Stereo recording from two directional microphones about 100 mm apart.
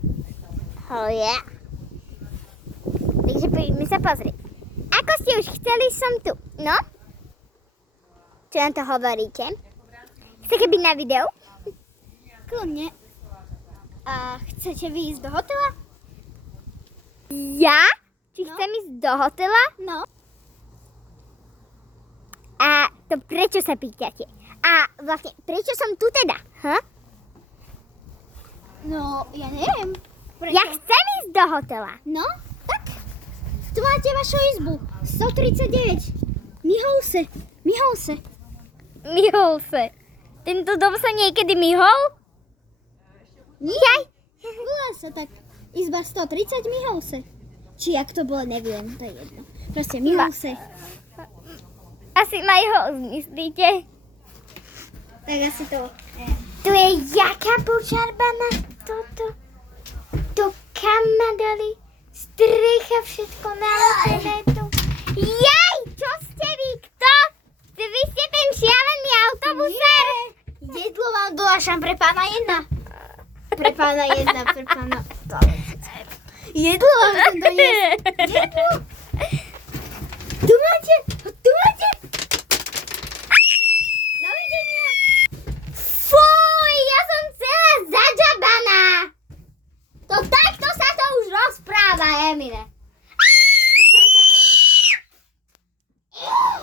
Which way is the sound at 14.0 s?
15° right (ahead or behind).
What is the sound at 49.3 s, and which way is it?
Speech, 75° right (ahead or behind).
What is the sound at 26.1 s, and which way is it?
Speech, 20° right (ahead or behind).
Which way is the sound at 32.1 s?
60° right (ahead or behind).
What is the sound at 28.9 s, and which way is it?
A child's voice, 40° right (ahead or behind).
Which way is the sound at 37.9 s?
70° right (ahead or behind).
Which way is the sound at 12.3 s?
15° right (ahead or behind).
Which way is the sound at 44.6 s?
40° right (ahead or behind).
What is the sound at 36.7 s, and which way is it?
Speech, 90° right.